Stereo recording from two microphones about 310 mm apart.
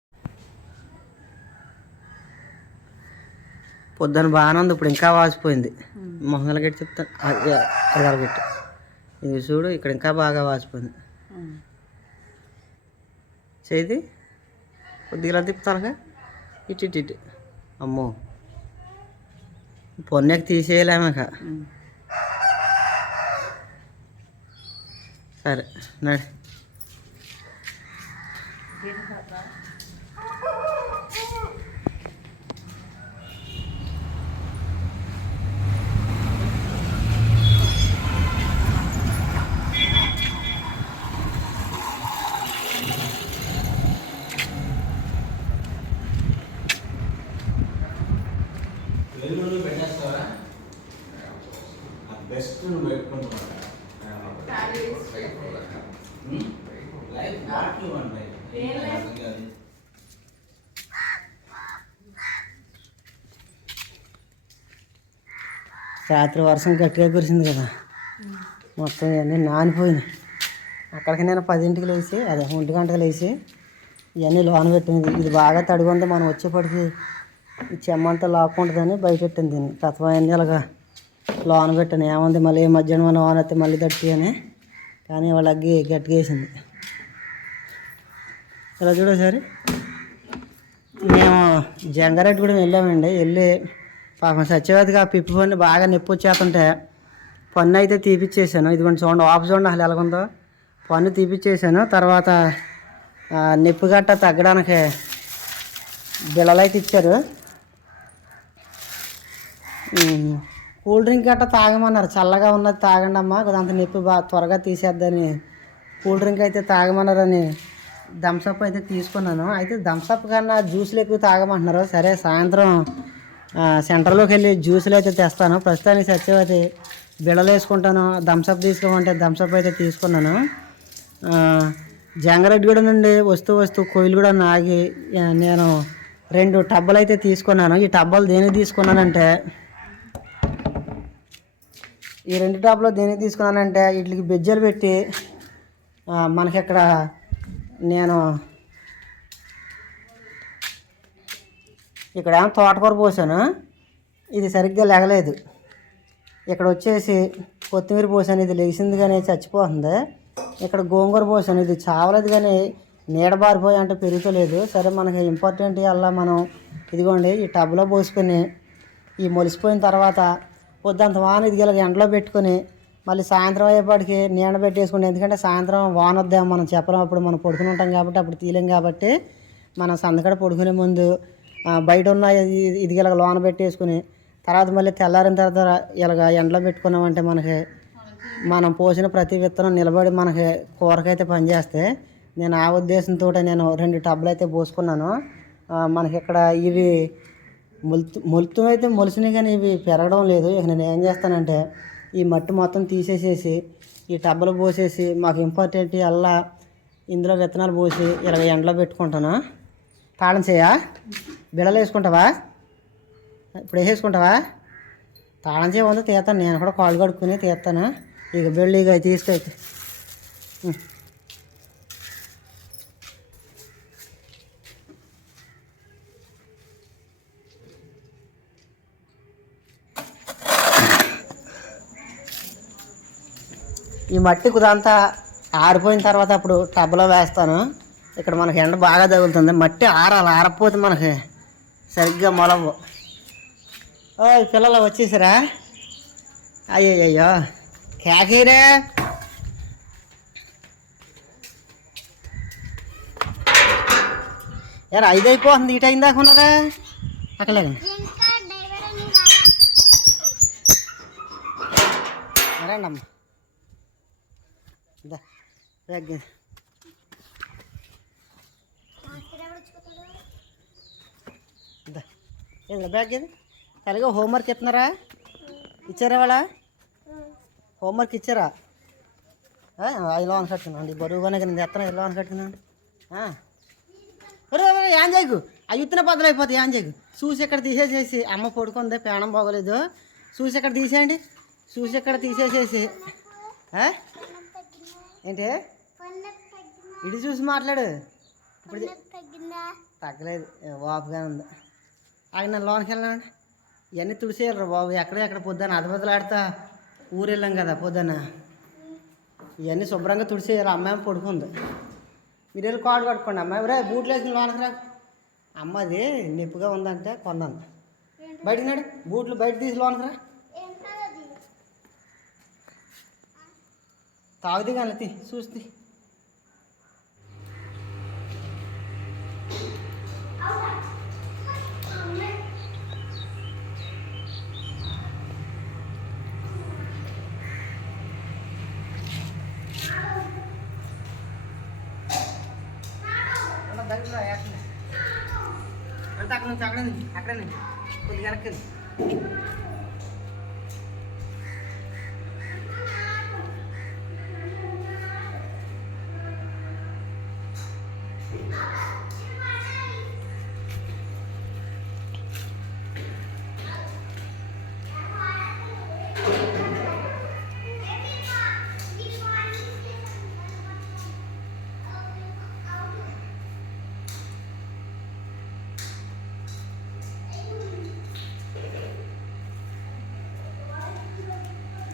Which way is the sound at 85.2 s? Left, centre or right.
Centre.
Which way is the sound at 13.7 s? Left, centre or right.
Centre.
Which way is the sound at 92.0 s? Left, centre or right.
Centre.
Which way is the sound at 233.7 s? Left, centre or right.
Centre.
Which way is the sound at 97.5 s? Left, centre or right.
Centre.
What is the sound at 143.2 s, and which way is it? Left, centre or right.
Speech, centre.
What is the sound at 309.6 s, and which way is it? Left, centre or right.
A woman's voice, centre.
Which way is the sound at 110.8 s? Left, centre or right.
Centre.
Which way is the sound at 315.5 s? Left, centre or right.
Centre.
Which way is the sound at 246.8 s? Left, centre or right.
Centre.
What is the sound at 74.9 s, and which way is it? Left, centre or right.
Speech, centre.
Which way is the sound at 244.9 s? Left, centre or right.
Centre.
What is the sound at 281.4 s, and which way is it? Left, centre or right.
A man's voice, left.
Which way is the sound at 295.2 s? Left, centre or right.
Centre.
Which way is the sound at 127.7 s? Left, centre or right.
Left.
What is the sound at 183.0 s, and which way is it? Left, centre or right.
Speech, centre.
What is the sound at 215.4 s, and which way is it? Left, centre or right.
A man's voice, centre.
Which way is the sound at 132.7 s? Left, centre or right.
Left.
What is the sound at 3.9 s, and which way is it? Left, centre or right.
A man's voice, centre.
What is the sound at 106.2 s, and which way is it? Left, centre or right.
Speech, centre.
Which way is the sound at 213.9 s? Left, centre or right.
Centre.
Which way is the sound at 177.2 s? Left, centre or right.
Left.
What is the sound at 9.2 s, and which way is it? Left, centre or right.
A man's voice, centre.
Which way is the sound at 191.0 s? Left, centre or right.
Centre.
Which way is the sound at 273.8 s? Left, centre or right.
Left.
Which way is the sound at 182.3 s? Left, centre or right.
Left.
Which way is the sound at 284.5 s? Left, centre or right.
Centre.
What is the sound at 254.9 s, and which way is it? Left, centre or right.
A man's voice, centre.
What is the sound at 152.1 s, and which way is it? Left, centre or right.
Speech, centre.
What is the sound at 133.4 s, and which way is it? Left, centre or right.
Speech, centre.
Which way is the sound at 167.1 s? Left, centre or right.
Centre.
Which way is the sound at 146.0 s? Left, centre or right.
Centre.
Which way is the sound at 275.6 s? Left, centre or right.
Centre.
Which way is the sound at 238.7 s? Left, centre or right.
Centre.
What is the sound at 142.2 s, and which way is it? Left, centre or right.
Speech, centre.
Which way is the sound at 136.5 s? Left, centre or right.
Left.